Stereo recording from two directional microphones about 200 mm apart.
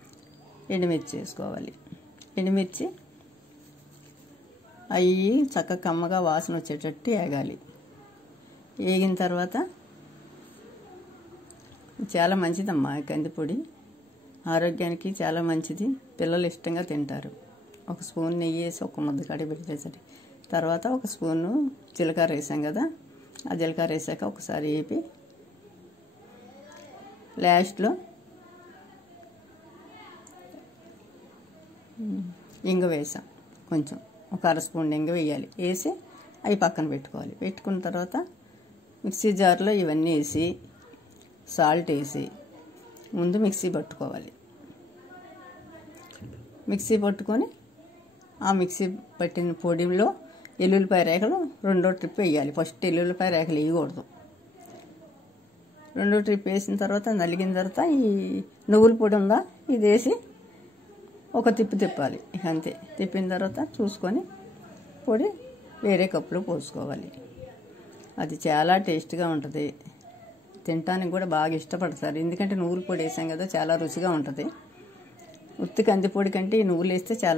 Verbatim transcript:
ఎండుమిర్చి వేసుకోవాలి. ఎండుమిర్చి అవి చక్కగా కమ్మగా వాసన వచ్చేటట్టు వేగాలి. వేగిన తర్వాత చాలా మంచిదమ్మా కందిపొడి, ఆరోగ్యానికి చాలా మంచిది, పిల్లలు ఇష్టంగా తింటారు. ఒక స్పూన్ నెయ్యి వేసి ఒక ముద్ద కాడి పెట్టేసరి తర్వాత ఒక స్పూను జీలకర్ర వేసాం కదా, ఆ జీలకర్ర వేసాక ఒకసారి వేపి లాస్ట్లో ఇంగ వేసాం. కొంచెం ఒక అర స్పూన్ ఇంగ వేయాలి. వేసి అవి పక్కన పెట్టుకోవాలి. పెట్టుకున్న తర్వాత మిక్సీ జార్లో ఇవన్నీ వేసి సాల్ట్ వేసి ముందు మిక్సీ పట్టుకోవాలి. మిక్సీ పట్టుకొని ఆ మిక్సీ పట్టిన పొడిలో ఎల్లుల్లిపాయ రేఖలు రెండో ట్రిప్ వేయాలి. ఫస్ట్ ఎల్లుల్లిపాయ రేఖలు వేయకూడదు. రెండో ట్రిప్ వేసిన తర్వాత నలిగిన తర్వాత ఈ నువ్వుల పొడి ఉందా ఇది వేసి ఒక తిప్పు తిప్పాలి. ఇక అంతే. తిప్పిన తర్వాత చూసుకొని పొడి వేరే కప్పులో పోసుకోవాలి. అది చాలా టేస్ట్గా ఉంటుంది, తినడానికి కూడా బాగా ఇష్టపడతారు. ఎందుకంటే నువ్వుల పొడి వేసాం కదా, చాలా రుచిగా ఉంటుంది. ఉత్తి కందిపొడి కంటే ఈ నువ్వులు వేస్తే చాలా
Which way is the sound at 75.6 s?
10° left (ahead or behind).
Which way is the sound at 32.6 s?
20° left (ahead or behind).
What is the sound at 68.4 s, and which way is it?
Speech, 10° left (ahead or behind).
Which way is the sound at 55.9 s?
20° left (ahead or behind).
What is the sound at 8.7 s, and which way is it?
A woman's voice, 15° left (ahead or behind).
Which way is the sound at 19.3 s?
15° left (ahead or behind).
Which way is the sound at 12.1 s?
10° left (ahead or behind).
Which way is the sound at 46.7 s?
20° left (ahead or behind).